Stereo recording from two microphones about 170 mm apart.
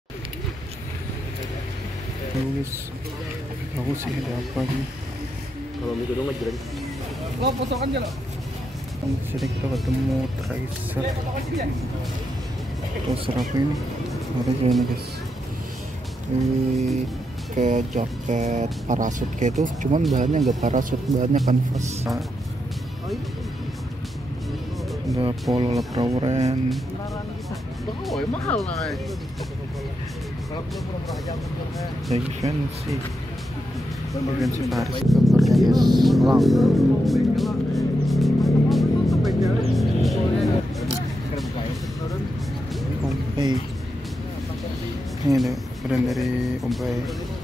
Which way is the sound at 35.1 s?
Centre (ahead or behind).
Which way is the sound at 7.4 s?
75° right (ahead or behind).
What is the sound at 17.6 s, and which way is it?
Speech, 45° right (ahead or behind).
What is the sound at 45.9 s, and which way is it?
Speech, centre (ahead or behind).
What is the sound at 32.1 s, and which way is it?
Speech, 40° right (ahead or behind).